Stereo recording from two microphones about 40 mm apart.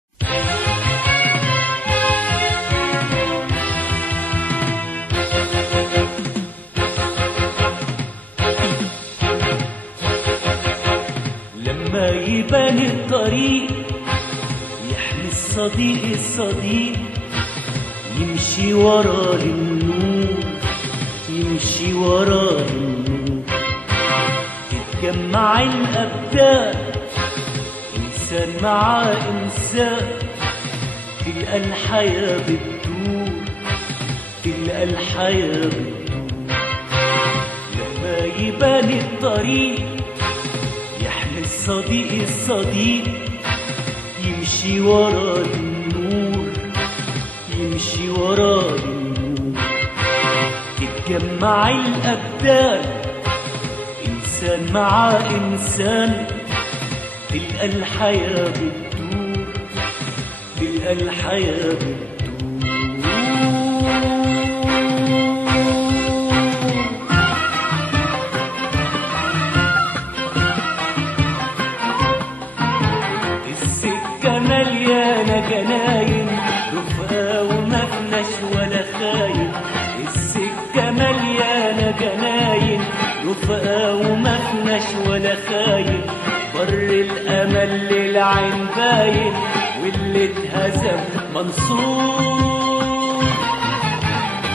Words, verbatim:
لما يبان الطريق يحمي الصديق الصديق، يمشي ورا النور يمشي ورا النور، تتجمع الأبدان إنسان مع إنسان، تلقى الحياة بتدور تلقى الحياة بتدور. لما يبان الطريق يحمي الصديق الصديق، يمشي ورا النور يمشي ورا النور، تتجمع الأبدان إنسان مع إنسان، تلقى الحياة بتدور تلقى الحياة بتدور. السكة مليانة جناين رفقة ومفنش ولا خاين، السكة مليانة جناين رفقة ومفنش ولا خاين، بر الأمل للعين باين واللي اتهزم منصور.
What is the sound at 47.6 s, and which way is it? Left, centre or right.
Music, left.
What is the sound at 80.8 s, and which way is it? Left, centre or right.
Music, left.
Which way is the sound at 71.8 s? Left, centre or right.
Left.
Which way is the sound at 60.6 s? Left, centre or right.
Left.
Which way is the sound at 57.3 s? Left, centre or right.
Left.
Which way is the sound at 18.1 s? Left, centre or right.
Left.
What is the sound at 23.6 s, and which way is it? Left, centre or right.
Music, left.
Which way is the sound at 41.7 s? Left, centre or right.
Left.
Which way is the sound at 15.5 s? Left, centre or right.
Left.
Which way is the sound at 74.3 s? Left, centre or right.
Left.